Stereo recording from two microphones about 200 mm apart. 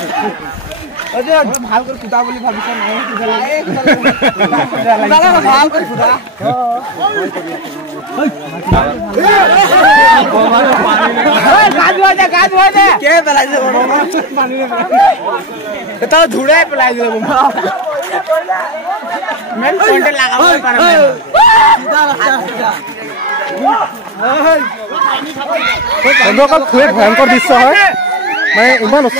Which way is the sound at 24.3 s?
60° left (ahead or behind).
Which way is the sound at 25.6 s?
55° right (ahead or behind).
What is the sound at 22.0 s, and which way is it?
Speech, 20° right (ahead or behind).